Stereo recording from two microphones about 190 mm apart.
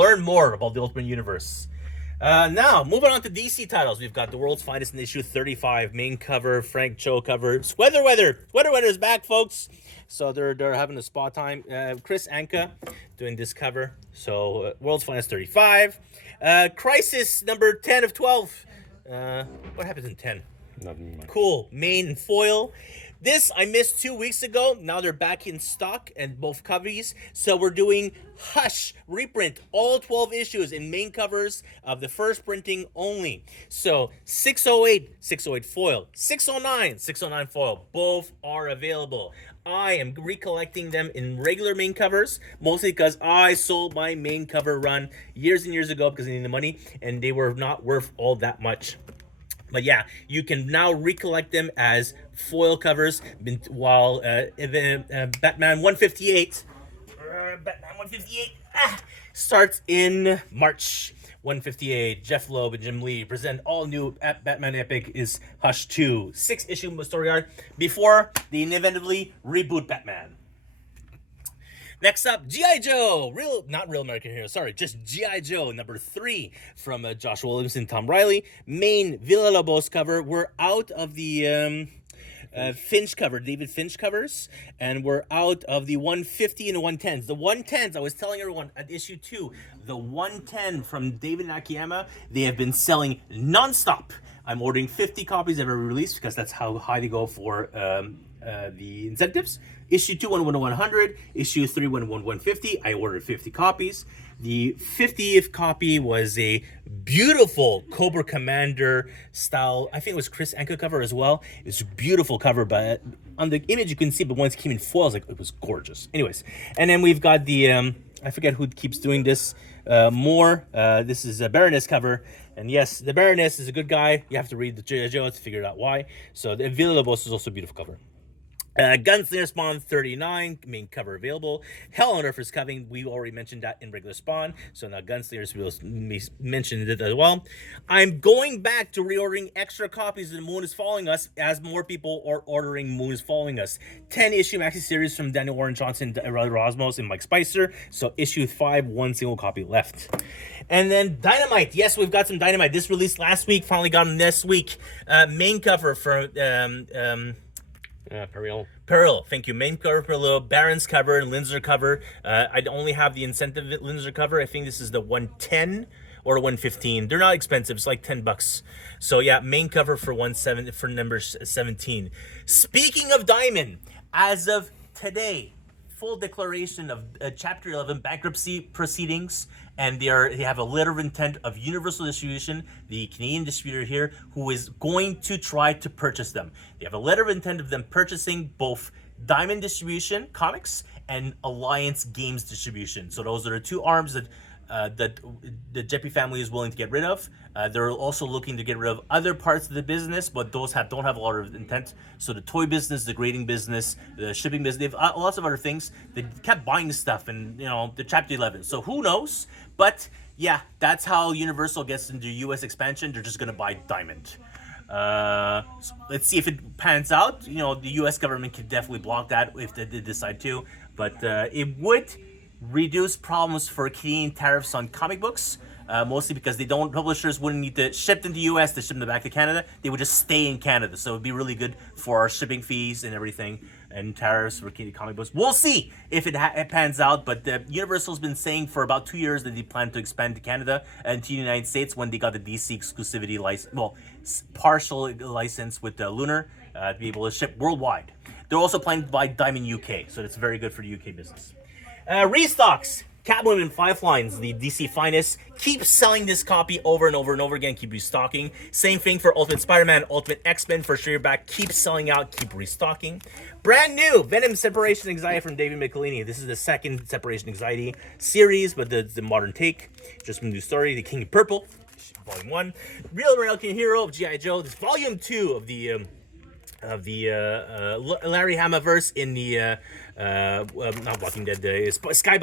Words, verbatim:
learn more about the Ultimate Universe. Uh, now, moving on to D C titles. We've got The World's Finest in issue thirty-five, main cover, Frank Cho cover. Sweater Weather. Sweater Weather is back, folks. So they're they're having a spot time. Uh, Chris Anka doing this cover. So uh, World's Finest thirty-five. Uh, Crisis number ten of twelve. Uh, what happens in ten? Nothing much. Cool. Main and foil. This I missed two weeks ago. Now they're back in stock and both covers. So we're doing Hush reprint, all twelve issues in main covers of the first printing only. So six oh eight, six oh eight foil, six oh nine, six oh nine foil, both are available. I am recollecting them in regular main covers, mostly because I sold my main cover run years and years ago because I needed the money, and they were not worth all that much. But yeah, you can now recollect them as foil covers, while uh, uh, Batman one fifty-eight, uh, Batman one fifty-eight ah, starts in March. one fifty-eight, Jeff Loeb and Jim Lee present all new Batman epic is Hush two, six issue story arc before they inevitably reboot Batman. Next up, G I. Joe, real not real American Hero, sorry, just G I. Joe number three from uh, Josh Williamson, Tom Riley. Main Villalobos cover. We're out of the um, uh, Finch cover, David Finch covers, and we're out of the one fifty and the one tens. The one tens, I was telling everyone at issue two, the one ten from David Akiyama, they have been selling nonstop. I'm ordering fifty copies every release because that's how high they go for um, uh, the incentives. Issue two went one hundred, issue three went one fifty. I ordered fifty copies. The fiftieth copy was a beautiful Cobra Commander style. I think it was Chris Anka cover as well. It's a beautiful cover, but on the image you can see, but once it came in foil, like it was gorgeous. Anyways, and then we've got the um, I forget who keeps doing this uh, more. Uh, this is a Baroness cover. And yes, the Baroness is a good guy. You have to read the G I. Joe to figure out why. So the Villalobos is also a beautiful cover. Uh, Gunslinger Spawn thirty-nine, main cover available. Hell on Earth is coming. We already mentioned that in regular Spawn. So now Gunslingers will mention it as well. I'm going back to reordering extra copies of The Moon is Following Us as more people are ordering Moon is Following Us. ten issue maxi series from Daniel Warren Johnson, Rosmos, and Mike Spicer. So issue five, one single copy left. And then Dynamite. Yes, we've got some Dynamite. This released last week, finally got them this week. Uh, main cover for... Um, um, Yeah, Peril. Peril, thank you. Main cover, Peril, Baron's cover, and Linzer cover. Uh, I only have the incentive Linzer cover. I think this is the one ten or one fifteen. They're not expensive. It's like ten bucks. So yeah, main cover for one seven for number seventeen. Speaking of Diamond, as of today, full declaration of uh, Chapter eleven bankruptcy proceedings, and they are they have a letter of intent of Universal Distribution, the Canadian distributor here, who is going to try to purchase them. They have a letter of intent of them purchasing both Diamond Distribution Comics and Alliance Games Distribution. So those are the two arms that uh, that the Jeppy family is willing to get rid of. Uh, they're also looking to get rid of other parts of the business, but those have don't have a lot of intent. So the toy business, the grading business, the shipping business, they have lots of other things. They kept buying this stuff, and you know the Chapter eleven. So who knows? But yeah, that's how Universal gets into U S expansion. They're just gonna buy Diamond. Uh, so let's see if it pans out. You know, the U S government could definitely block that if they did decide to. But uh, it would reduce problems for Canadian tariffs on comic books. Uh, mostly because they don't, publishers wouldn't need to ship them to the U S to ship them back to Canada. They would just stay in Canada. So it would be really good for our shipping fees and everything and tariffs for Canadian comic books. We'll see if it, ha- it pans out. But uh, Universal's been saying for about two years that they plan to expand to Canada and to the United States when they got the D C exclusivity license, well, partial license with uh, Lunar uh, to be able to ship worldwide. They're also planning to buy Diamond U K. So that's very good for the U K business. Uh, restocks. Catwoman and Five Lines, the D C Finest, keep selling this copy over and over and over again, keep restocking. Same thing for Ultimate Spider-Man, Ultimate X-Men for sure back, keep selling out, keep restocking. Brand new Venom Separation Anxiety from David Michelinie. This is the second Separation Anxiety series, but the, the modern take. Just a new story, The King in Purple, Volume one. Real American Hero of G I. Joe, this Volume two of the... Um, of the uh, uh, Larry Hama verse in the uh, uh, not Walking Dead, the uh, Sky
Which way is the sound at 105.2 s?
85° left.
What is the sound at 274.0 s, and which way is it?
Speech, 90° left.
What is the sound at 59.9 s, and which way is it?
Speech, 50° left (ahead or behind).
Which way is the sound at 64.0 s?
60° left (ahead or behind).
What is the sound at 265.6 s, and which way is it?
Speech, 45° left (ahead or behind).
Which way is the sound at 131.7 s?
55° left (ahead or behind).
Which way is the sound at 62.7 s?
90° left.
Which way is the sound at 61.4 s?
60° left (ahead or behind).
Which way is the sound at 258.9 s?
90° left.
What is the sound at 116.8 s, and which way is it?
Speech, 45° left (ahead or behind).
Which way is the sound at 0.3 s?
40° left (ahead or behind).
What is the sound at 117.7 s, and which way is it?
Speech, 60° left (ahead or behind).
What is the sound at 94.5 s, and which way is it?
Speech, 20° left (ahead or behind).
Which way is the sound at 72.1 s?
65° left (ahead or behind).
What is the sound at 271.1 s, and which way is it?
Speech, 40° left (ahead or behind).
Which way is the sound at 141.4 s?
60° left (ahead or behind).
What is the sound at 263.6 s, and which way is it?
Speech, 85° left.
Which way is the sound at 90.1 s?
15° left (ahead or behind).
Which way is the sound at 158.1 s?
10° left (ahead or behind).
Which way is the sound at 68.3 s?
20° left (ahead or behind).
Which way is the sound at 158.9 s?
75° left (ahead or behind).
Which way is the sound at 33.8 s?
55° left (ahead or behind).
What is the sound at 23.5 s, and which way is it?
Speech, 40° left (ahead or behind).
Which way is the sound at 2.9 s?
70° left (ahead or behind).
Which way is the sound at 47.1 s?
55° left (ahead or behind).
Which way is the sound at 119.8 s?
65° left (ahead or behind).